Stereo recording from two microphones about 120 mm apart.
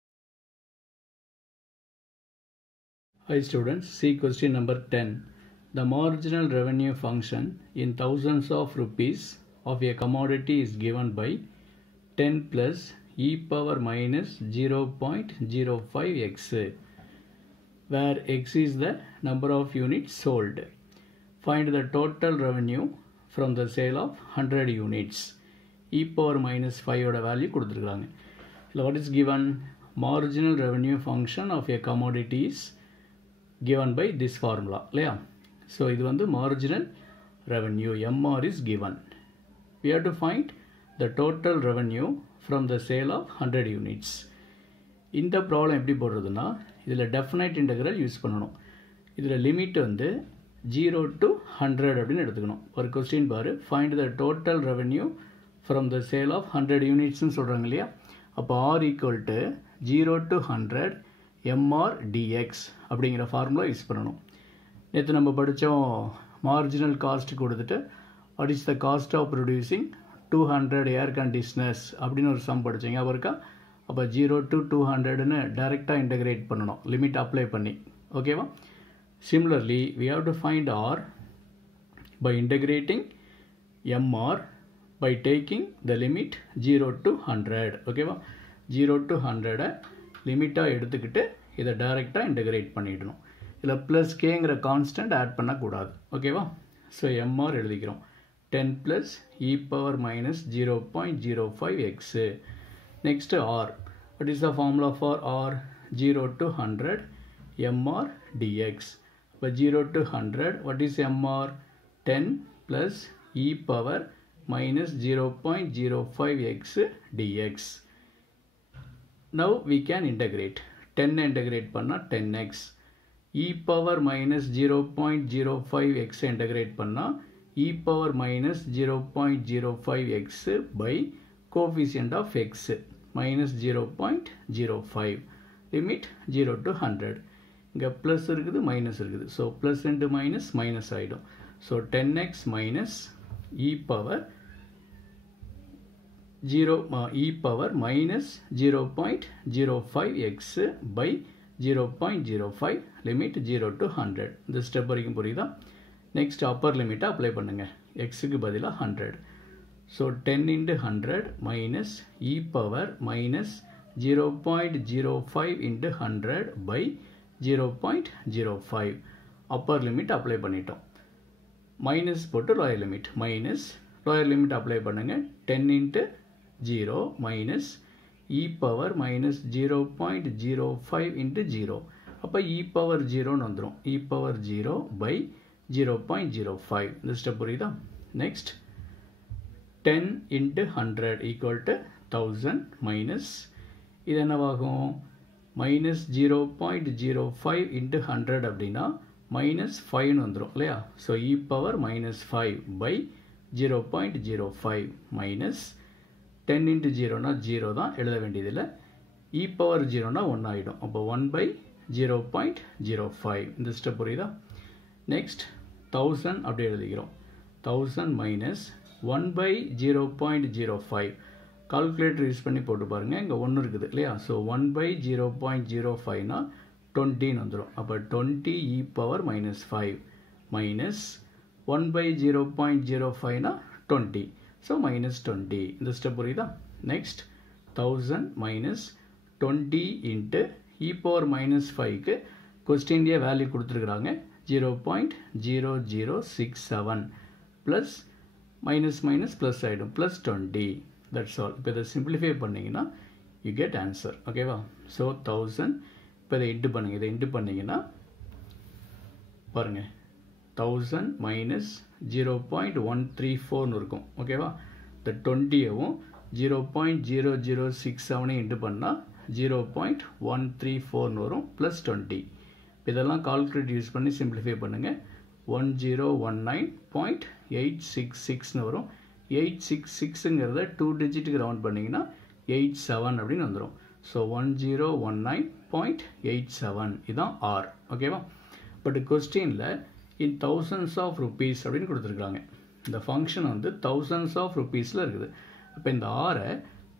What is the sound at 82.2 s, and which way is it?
Speech, 40° left (ahead or behind).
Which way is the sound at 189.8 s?
40° left (ahead or behind).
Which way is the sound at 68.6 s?
30° left (ahead or behind).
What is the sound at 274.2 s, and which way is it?
Speech, 30° left (ahead or behind).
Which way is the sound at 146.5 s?
35° left (ahead or behind).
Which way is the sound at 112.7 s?
35° left (ahead or behind).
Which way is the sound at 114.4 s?
35° left (ahead or behind).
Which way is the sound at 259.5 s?
35° left (ahead or behind).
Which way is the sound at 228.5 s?
30° left (ahead or behind).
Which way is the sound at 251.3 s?
35° left (ahead or behind).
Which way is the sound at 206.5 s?
30° left (ahead or behind).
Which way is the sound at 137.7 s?
35° left (ahead or behind).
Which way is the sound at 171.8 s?
35° left (ahead or behind).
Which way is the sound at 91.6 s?
35° left (ahead or behind).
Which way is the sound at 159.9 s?
35° left (ahead or behind).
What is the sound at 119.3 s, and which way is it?
Speech, 35° left (ahead or behind).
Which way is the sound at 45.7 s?
40° left (ahead or behind).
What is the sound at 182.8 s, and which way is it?
Speech, 30° left (ahead or behind).